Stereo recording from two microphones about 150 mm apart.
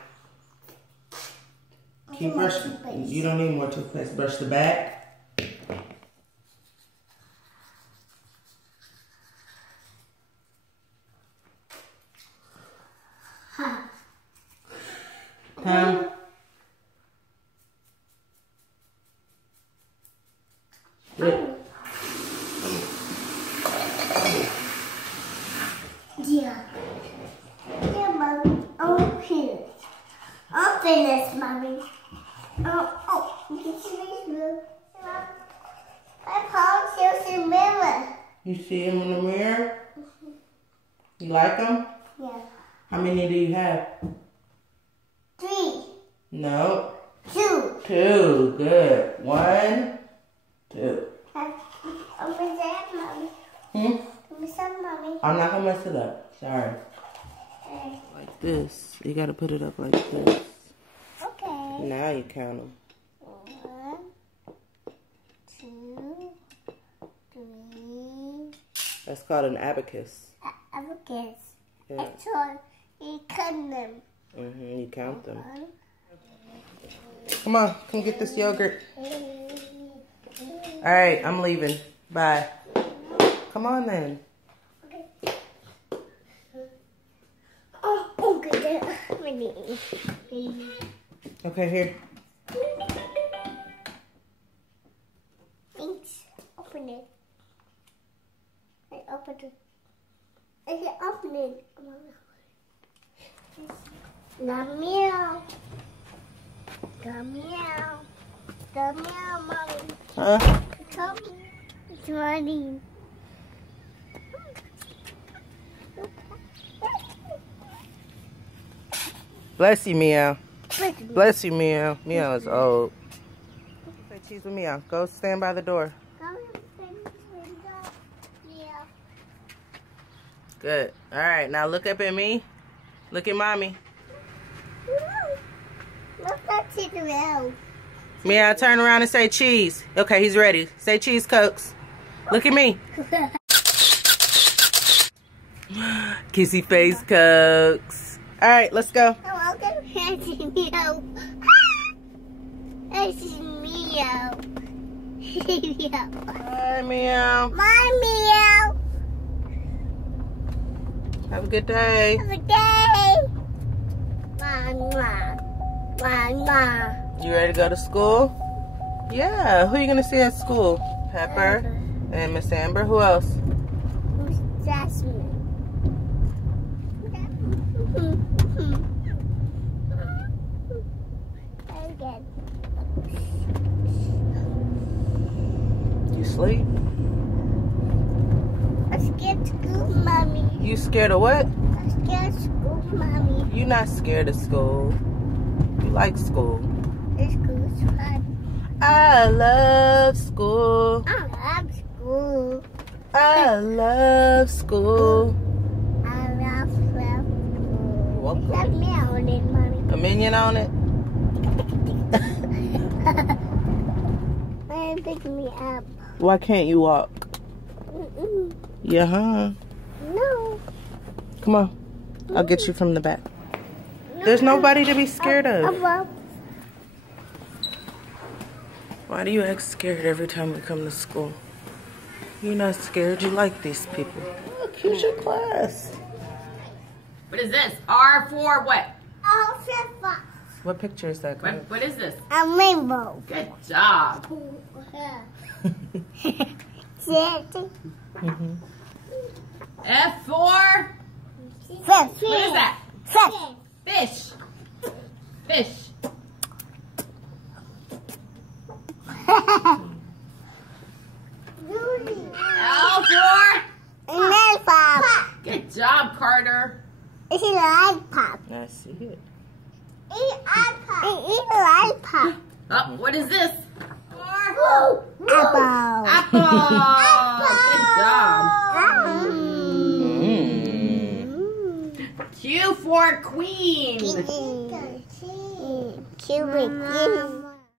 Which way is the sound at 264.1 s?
20° left (ahead or behind).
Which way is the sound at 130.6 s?
20° left (ahead or behind).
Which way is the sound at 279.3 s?
5° right (ahead or behind).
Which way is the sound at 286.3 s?
5° left (ahead or behind).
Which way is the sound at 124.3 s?
20° left (ahead or behind).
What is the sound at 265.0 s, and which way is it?
Babbling, 30° left (ahead or behind).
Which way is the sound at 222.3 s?
30° left (ahead or behind).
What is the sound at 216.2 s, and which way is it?
Speech, 40° left (ahead or behind).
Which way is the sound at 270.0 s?
30° left (ahead or behind).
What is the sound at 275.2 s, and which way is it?
A child's voice, 15° left (ahead or behind).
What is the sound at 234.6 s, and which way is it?
Speech, 35° right (ahead or behind).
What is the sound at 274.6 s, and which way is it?
Speech, 30° left (ahead or behind).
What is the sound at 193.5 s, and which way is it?
Music, 25° left (ahead or behind).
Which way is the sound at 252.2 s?
35° left (ahead or behind).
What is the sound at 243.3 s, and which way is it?
Speech, 35° left (ahead or behind).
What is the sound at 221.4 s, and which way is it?
Speech, 40° left (ahead or behind).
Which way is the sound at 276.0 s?
30° left (ahead or behind).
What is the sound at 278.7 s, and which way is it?
Music, 15° left (ahead or behind).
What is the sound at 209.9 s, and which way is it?
Music, 30° left (ahead or behind).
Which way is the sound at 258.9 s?
15° left (ahead or behind).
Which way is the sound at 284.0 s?
Centre (ahead or behind).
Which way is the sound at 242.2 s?
15° left (ahead or behind).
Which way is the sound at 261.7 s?
25° left (ahead or behind).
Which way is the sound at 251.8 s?
15° left (ahead or behind).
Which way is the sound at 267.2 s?
20° left (ahead or behind).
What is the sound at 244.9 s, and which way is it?
A woman's voice, 30° left (ahead or behind).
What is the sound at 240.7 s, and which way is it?
A woman's voice, 30° left (ahead or behind).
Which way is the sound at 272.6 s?
35° left (ahead or behind).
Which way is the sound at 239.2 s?
20° left (ahead or behind).